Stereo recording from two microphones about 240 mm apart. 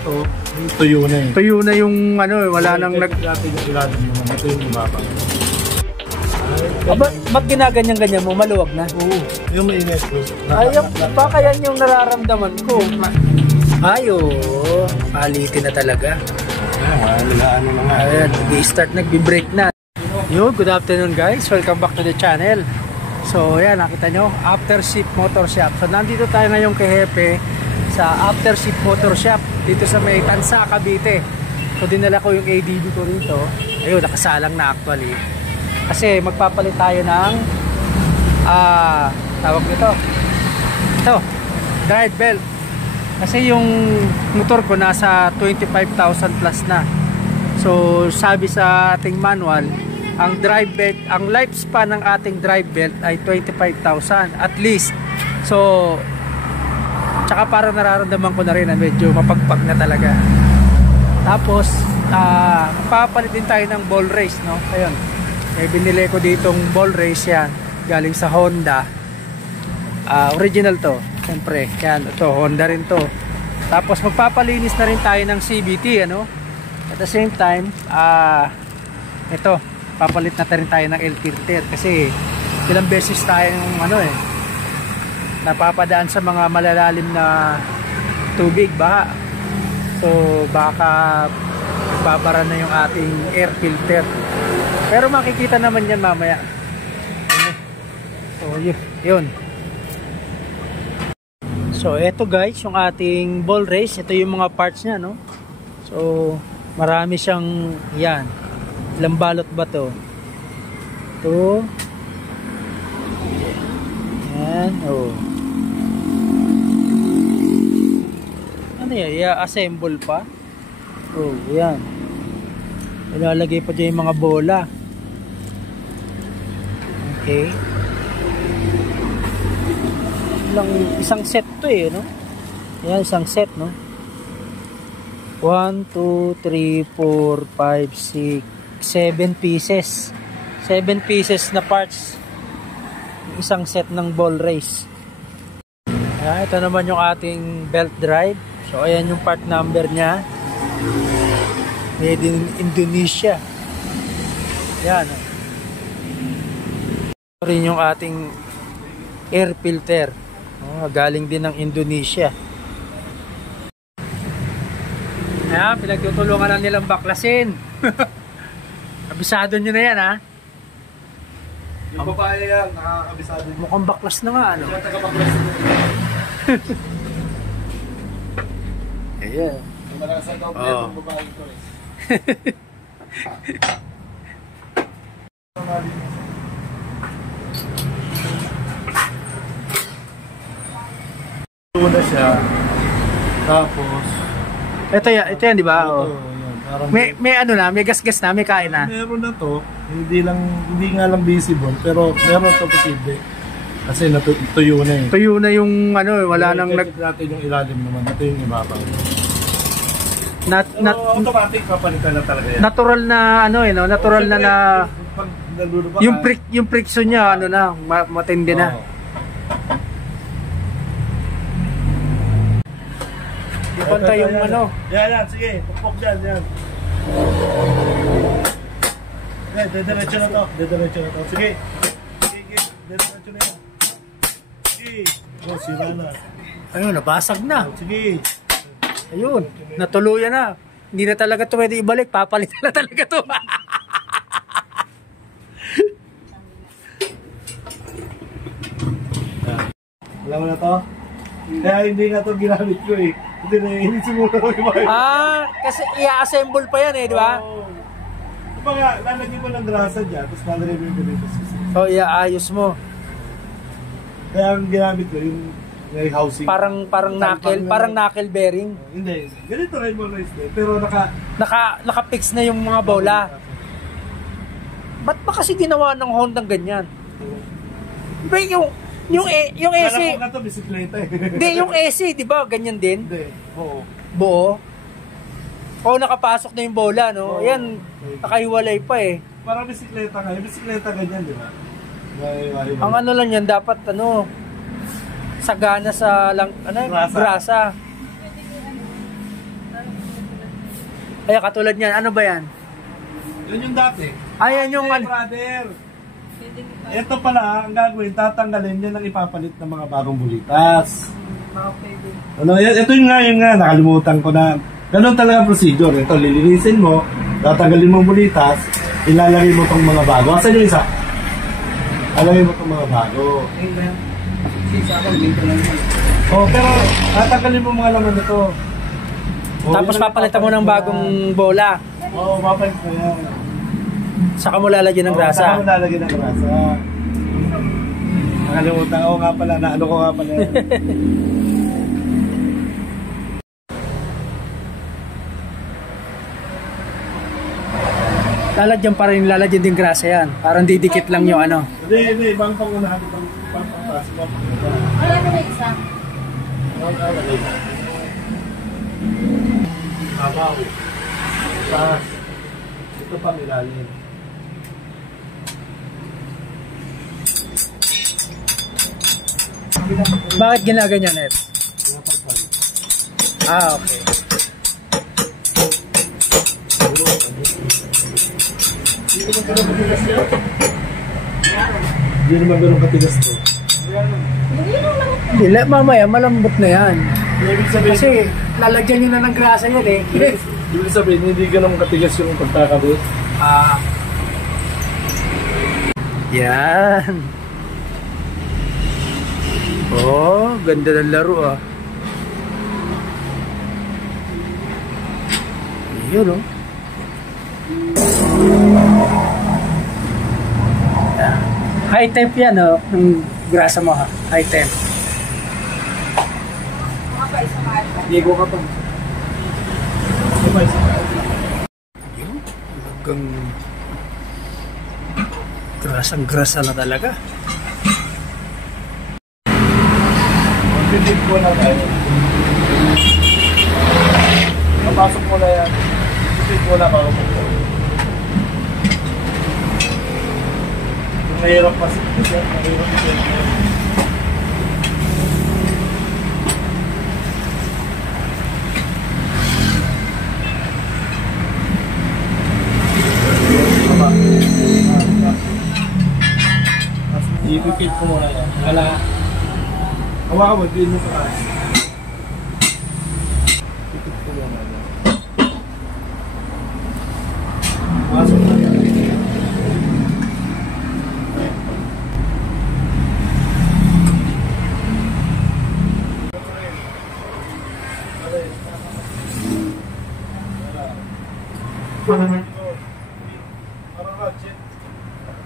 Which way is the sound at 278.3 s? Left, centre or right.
Centre.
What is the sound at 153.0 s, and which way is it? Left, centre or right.
Speech, centre.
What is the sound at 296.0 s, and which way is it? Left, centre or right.
Speech, centre.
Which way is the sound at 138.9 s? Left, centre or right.
Centre.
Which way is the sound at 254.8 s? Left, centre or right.
Centre.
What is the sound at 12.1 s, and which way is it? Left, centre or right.
Speech, centre.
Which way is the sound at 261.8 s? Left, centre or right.
Centre.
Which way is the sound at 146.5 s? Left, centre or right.
Centre.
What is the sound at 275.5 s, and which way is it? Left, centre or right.
Speech, centre.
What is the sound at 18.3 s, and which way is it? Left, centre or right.
A man's voice, centre.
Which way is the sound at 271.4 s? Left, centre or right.
Centre.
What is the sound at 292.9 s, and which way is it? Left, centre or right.
Speech, centre.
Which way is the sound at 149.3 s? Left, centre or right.
Centre.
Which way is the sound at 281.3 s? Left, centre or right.
Centre.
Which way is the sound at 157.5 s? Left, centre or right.
Centre.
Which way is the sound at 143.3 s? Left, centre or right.
Centre.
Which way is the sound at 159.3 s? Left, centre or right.
Centre.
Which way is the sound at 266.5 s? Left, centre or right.
Centre.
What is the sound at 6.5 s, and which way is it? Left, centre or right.
Speech, centre.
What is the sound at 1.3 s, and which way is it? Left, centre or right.
A man's voice, centre.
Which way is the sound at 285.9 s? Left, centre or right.
Centre.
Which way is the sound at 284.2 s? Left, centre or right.
Centre.